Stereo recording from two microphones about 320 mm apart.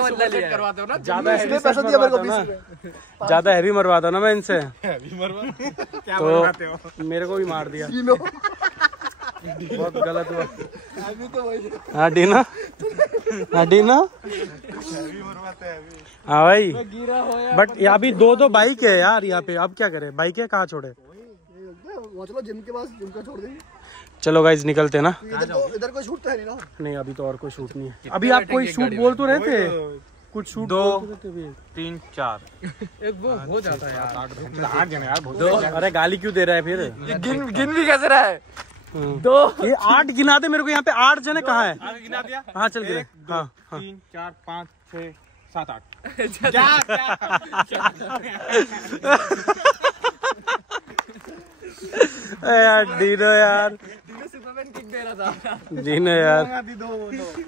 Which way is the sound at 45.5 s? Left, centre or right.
Centre.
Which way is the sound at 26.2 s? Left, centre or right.
Right.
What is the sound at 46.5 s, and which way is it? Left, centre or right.
Speech, centre.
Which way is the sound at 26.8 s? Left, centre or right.
Centre.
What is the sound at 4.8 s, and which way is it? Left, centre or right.
Speech, right.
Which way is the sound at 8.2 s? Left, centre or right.
Right.